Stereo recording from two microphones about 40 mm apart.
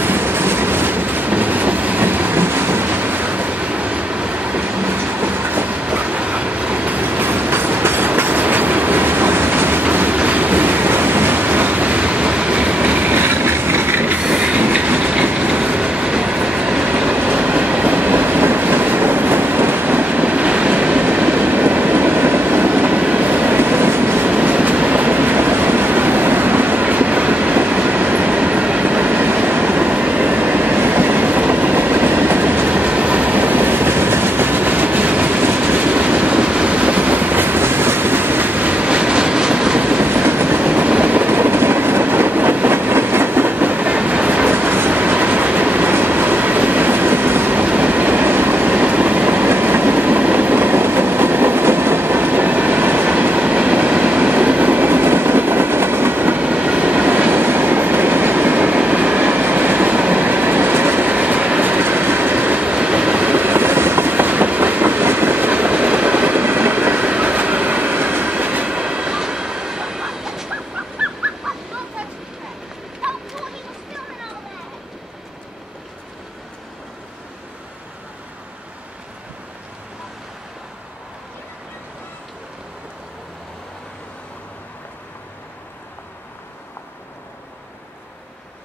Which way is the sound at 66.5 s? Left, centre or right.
Right.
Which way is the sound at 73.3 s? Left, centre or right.
Centre.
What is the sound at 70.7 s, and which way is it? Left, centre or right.
Dog, right.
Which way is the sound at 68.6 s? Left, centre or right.
Right.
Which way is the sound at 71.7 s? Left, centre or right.
Right.